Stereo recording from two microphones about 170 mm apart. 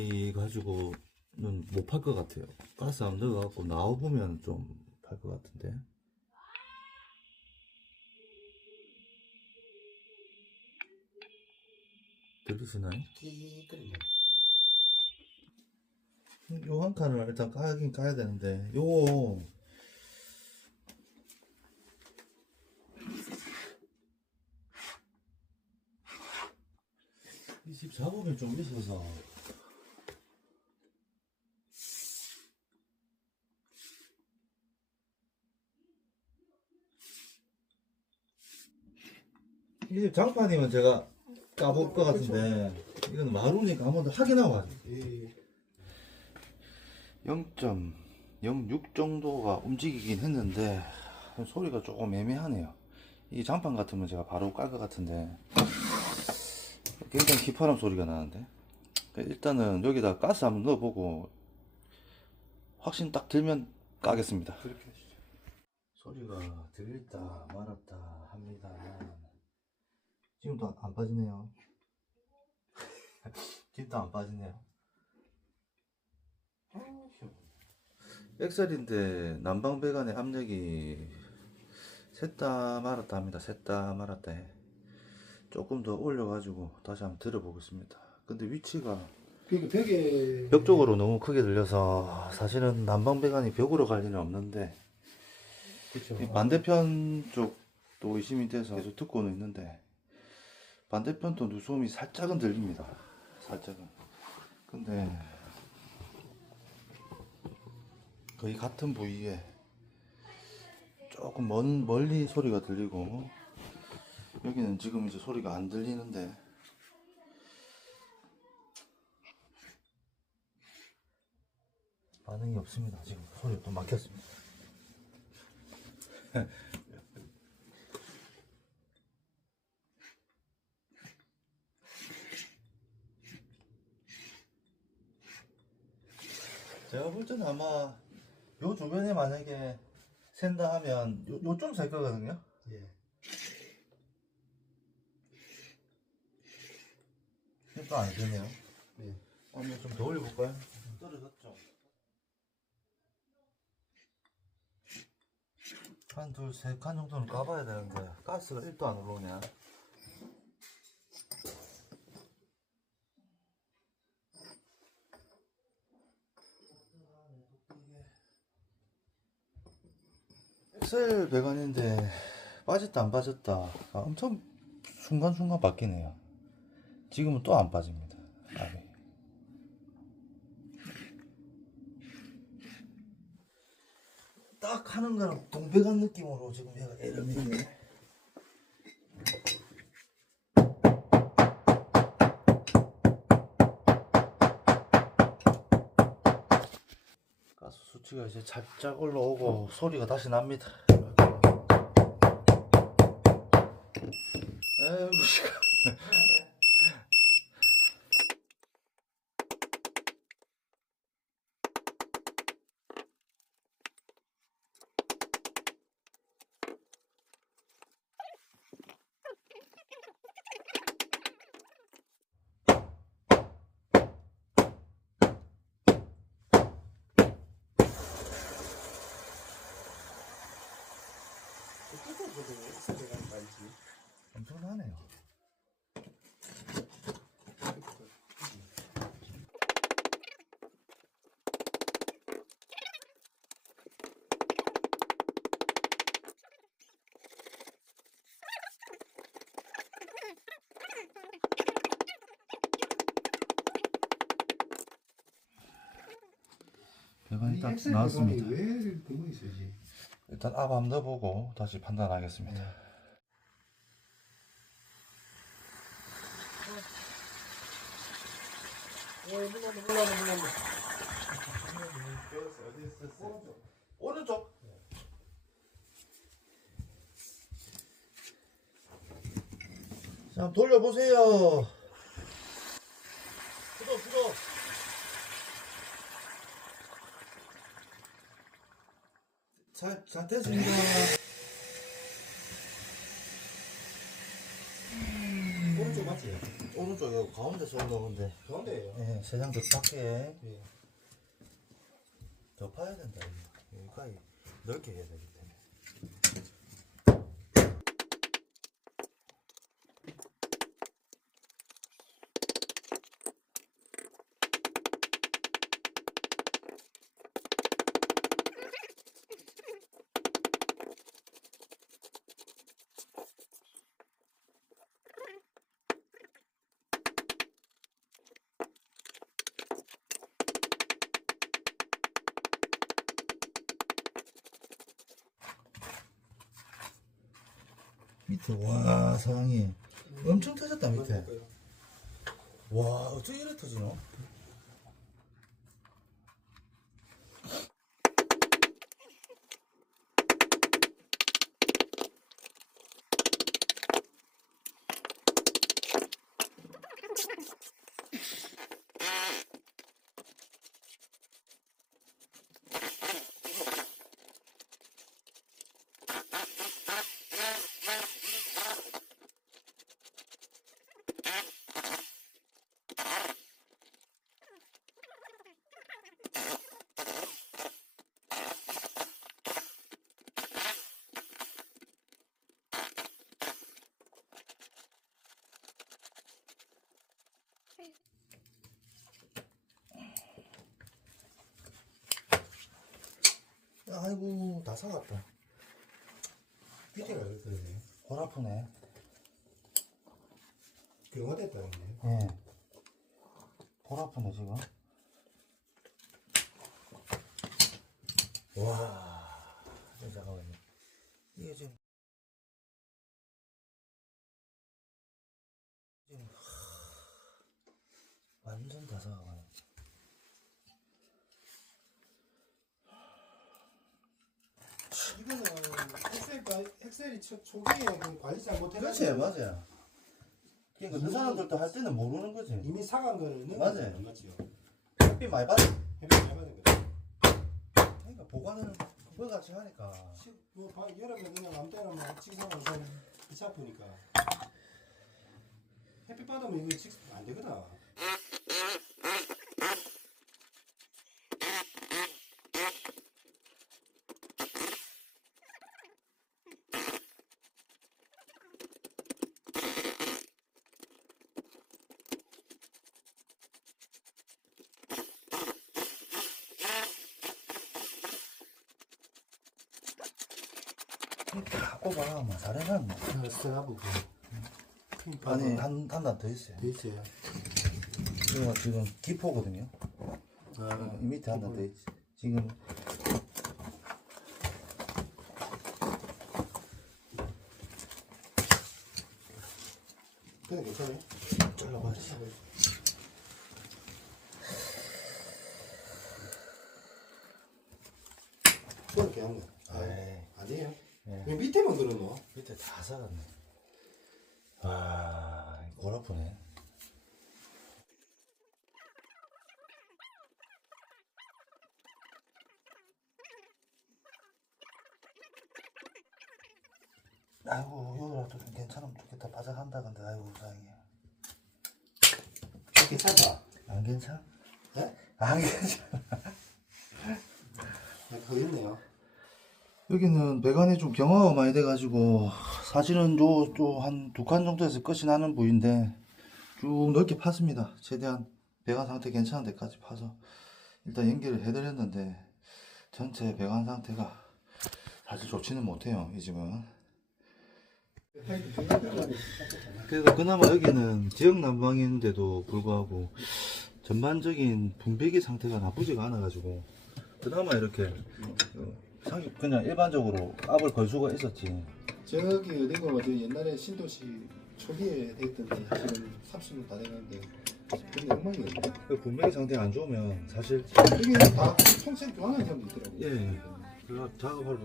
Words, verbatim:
이 가지고는 못 팔 것 같아요. 가스 안 넣어갖고 나와보면 좀 팔 것 같은데. 들리시나요? 요 한 칸을 일단 까긴 까야 되는데, 요거 이 집 잡음이 좀 있어서 이 집 장판이면 제가 까볼 것 같은데, 이건 마루니까 한번 더 확인하고 가죠. 영 점 영육 정도가 움직이긴 했는데 소리가 조금 애매하네요. 이 장판 같으면 제가 바로 깔 것 같은데 굉장히 휘파람 소리가 나는데, 일단은 여기다 가스 한번 넣어보고 확신 딱 들면 까겠습니다. 그렇게 하시죠. 소리가 들렸다 말았다 합니다. 지금도 안 빠지네요. 지금도 안 빠지네요. 엑셀인데 난방배관의 압력이 샜다 말았다 합니다. 샜다 말았다 해. 조금 더 올려가지고 다시 한번 들어보겠습니다. 근데 위치가 그러니까 벽에 벽 쪽으로 너무 크게 들려서 사실은 난방배관이 벽으로 갈 일은 없는데, 그쵸. 반대편 쪽도 의심이 돼서 계속 듣고는 있는데 반대편도 누수음이 살짝은 들립니다. 살짝은. 근데 거의 같은 부위에 조금 먼, 멀리 소리가 들리고, 여기는 지금 이제 소리가 안 들리는데, 반응이 없습니다. 지금 소리가 또 막혔습니다. 제가 볼 때는 아마 요 주변에 만약에 샌다 하면 요, 요쯤 셀 거거든요. 예. 또 안 되네요. 예. 한번 좀 더 올려볼까요? 떨어졌죠. 한, 둘, 세 칸 정도는 까봐야 되는데 가스가 일도 안 올라오냐. 엑셀 배관인데 빠졌다 안 빠졌다 엄청 순간순간 바뀌네요. 지금은 또 안 빠집니다. 아니. 딱 하는 거랑 동배관 느낌으로 지금 얘가 에러미네. 가스 수치가 이제 살짝 올라오고 소리가 다시 납니다. 에휴, 시간. 엄청나네요. 배관이 딱 나왔습니다. 왜 구멍이 있어야지? 일단 압 한번 넣어보고 다시 판단하겠습니다. 네. 어, 물론다, 물론다, 물론다. 어디 있었어? 오른쪽. 오른쪽? 네. 자, 돌려보세요. 구독, 구독. 잘, 잘 됐습니다. 오른쪽 맞지? 오른쪽에 가운데 쏘는 건데. 가운데예요? 예, 세장 더 작게. 예. 더 파야 된다. 여기까지 넓게 해야 되기 때문에. 밑에 와 사방이 엄청 터졌다 밑에. 와 어떻게 이래 터지노? 아이고 다 사갔다. 밑에가 그러네. 골 아프네. 경화됐다 했네. 예. 골 아프네 지금. 와. 잠깐만요. 이게 지금 지금 완전 다 사가네. 이거는 엑셀, 엑셀이 초기에 관리 잘못해가지고. 그렇지, 맞아요. 그러니까 그 사람들도 할 때는 모르는 거지. 이미 사간 거는 맞아요. 맞죠. 햇빛 많이 받아. 햇빛 많이 받은 거죠. 그러니까 보관을 그거 같이 하니까. 시, 뭐 여름에 그냥 아무 때나 뭐 직사하면 이차 아프니까. 햇빛 받으면 이거 직 안 되거든. 다 꼽아, 뭐, 잘해놨네. 스테라보고. 아니, 한, 한 단 더 있어요. 더 있어요. 이거 지금 기포거든요. 아, 이 밑에 한 단 더 있지. 지금. 그냥 괜찮아요? 잘라봐야지. 그렇게 한 거. 아, 아니에요? 네. 왜 밑에만 그러노? 밑에 다 사갔네. 와, 골 아프네. 아이고, 여기라도 좀 괜찮으면 좋겠다. 바삭한다, 근데, 아이고, 다행이야. 괜찮다? 안 괜찮아? 네? 안 괜찮아. 거기 있네요. 여기는 배관이 좀 경화가 많이 돼가지고 사실은 요 또 한 두 칸 정도에서 끝이 나는 부위인데 쭉 넓게 팠습니다. 최대한 배관 상태 괜찮은 데까지 파서 일단 연결을 해드렸는데 전체 배관 상태가 사실 좋지는 못해요 이 집은. 그래서 그나마 여기는 지역 난방인데도 불구하고 전반적인 분배기 상태가 나쁘지가 않아 가지고 그나마 이렇게 그냥 일반적으로 압을 걸 수가 있었지. 저기 어딘가 저 옛날에 신도시 초기에 됐던데 지금 삼십 년 다 돼가는데 그게 엉망이거든요. 그 분배기 상태가 안 좋으면 사실 여기는 다 총체 교환하는 사람도 있더라고요. 예. 그래서 작업할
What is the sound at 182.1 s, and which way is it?
Gasp, 5° left (ahead or behind).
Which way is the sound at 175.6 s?
45° left (ahead or behind).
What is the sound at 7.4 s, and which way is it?
Music, 20° right (ahead or behind).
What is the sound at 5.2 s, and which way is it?
Speech, 10° right (ahead or behind).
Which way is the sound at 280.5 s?
25° right (ahead or behind).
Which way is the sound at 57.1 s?
10° right (ahead or behind).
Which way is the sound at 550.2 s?
25° right (ahead or behind).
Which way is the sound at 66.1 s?
10° right (ahead or behind).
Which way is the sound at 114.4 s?
5° left (ahead or behind).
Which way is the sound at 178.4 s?
15° left (ahead or behind).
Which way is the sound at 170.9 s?
20° left (ahead or behind).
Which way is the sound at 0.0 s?
25° right (ahead or behind).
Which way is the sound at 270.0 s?
10° left (ahead or behind).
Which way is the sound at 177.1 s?
35° left (ahead or behind).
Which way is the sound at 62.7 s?
Centre (ahead or behind).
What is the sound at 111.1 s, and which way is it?
Speech, centre (ahead or behind).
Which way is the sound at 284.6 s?
5° left (ahead or behind).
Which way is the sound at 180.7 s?
10° left (ahead or behind).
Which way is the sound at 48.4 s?
10° right (ahead or behind).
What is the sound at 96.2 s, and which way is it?
Speech, 5° left (ahead or behind).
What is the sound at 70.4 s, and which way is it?
Speech, 10° left (ahead or behind).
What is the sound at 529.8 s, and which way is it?
A man's voice, 5° left (ahead or behind).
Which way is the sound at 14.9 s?
5° right (ahead or behind).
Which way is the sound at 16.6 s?
15° right (ahead or behind).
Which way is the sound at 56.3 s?
20° right (ahead or behind).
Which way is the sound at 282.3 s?
5° left (ahead or behind).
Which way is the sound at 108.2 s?
5° left (ahead or behind).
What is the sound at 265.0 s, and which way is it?
Vehicle, 10° left (ahead or behind).